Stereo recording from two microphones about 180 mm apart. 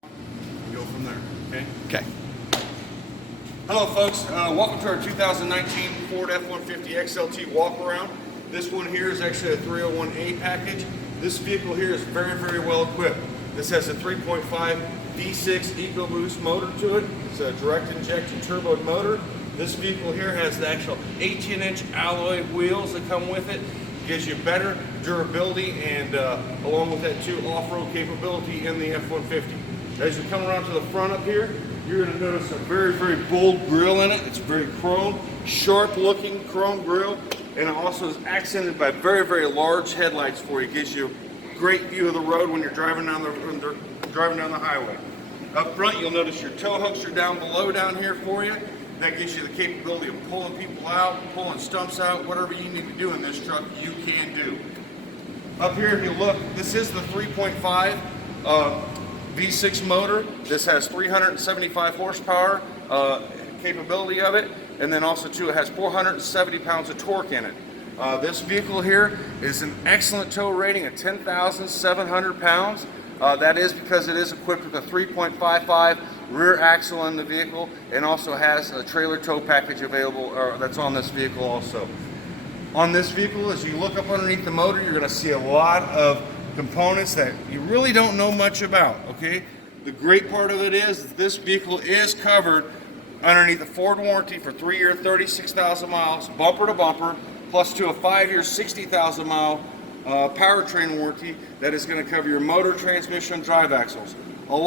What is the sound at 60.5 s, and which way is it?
Speech, 30° left (ahead or behind).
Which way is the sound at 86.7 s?
45° left (ahead or behind).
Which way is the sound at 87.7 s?
75° left (ahead or behind).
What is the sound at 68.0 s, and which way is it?
Speech, 10° left (ahead or behind).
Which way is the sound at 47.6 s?
20° left (ahead or behind).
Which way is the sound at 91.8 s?
85° left.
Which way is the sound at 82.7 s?
20° left (ahead or behind).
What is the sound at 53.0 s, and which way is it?
Speech, 25° left (ahead or behind).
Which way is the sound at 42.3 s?
5° left (ahead or behind).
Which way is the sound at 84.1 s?
25° left (ahead or behind).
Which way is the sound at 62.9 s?
20° left (ahead or behind).